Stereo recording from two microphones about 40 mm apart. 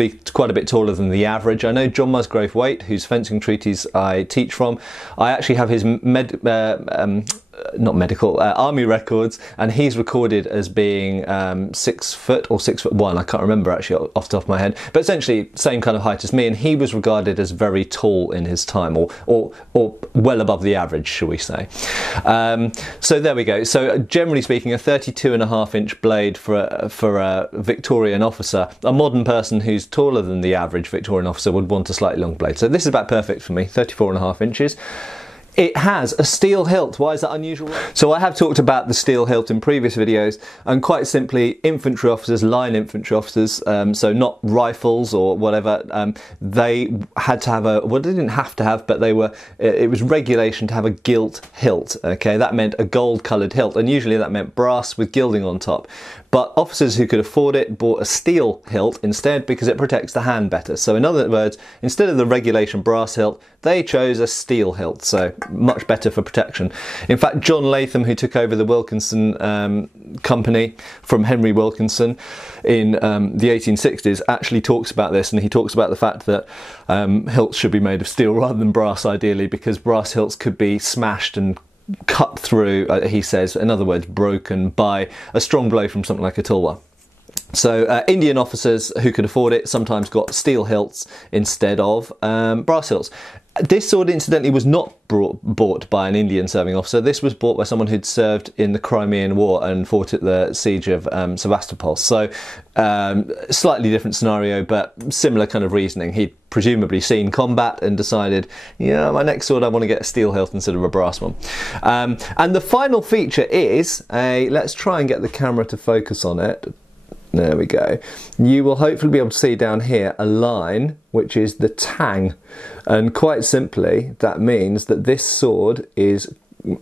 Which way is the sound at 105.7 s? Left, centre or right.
Centre.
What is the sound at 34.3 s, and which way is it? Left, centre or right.
Speech, left.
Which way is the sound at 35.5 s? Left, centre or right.
Centre.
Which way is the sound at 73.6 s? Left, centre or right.
Centre.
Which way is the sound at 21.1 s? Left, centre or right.
Centre.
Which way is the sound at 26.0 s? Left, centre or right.
Centre.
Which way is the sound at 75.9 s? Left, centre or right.
Centre.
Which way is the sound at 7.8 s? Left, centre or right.
Centre.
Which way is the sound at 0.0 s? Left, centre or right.
Centre.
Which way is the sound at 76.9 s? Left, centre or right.
Centre.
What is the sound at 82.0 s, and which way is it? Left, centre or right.
Speech, centre.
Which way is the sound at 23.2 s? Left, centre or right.
Centre.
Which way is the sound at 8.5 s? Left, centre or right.
Centre.